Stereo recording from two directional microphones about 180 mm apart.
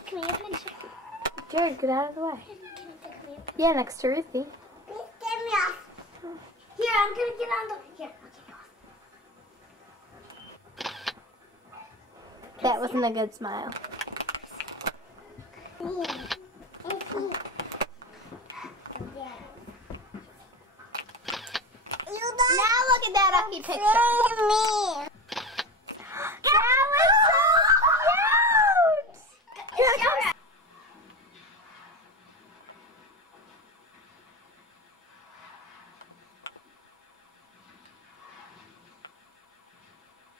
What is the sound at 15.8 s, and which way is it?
Speech, centre (ahead or behind).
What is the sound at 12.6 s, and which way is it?
Speech, 20° right (ahead or behind).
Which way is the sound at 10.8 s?
Centre (ahead or behind).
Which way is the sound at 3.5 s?
20° right (ahead or behind).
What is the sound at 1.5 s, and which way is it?
Speech, 20° right (ahead or behind).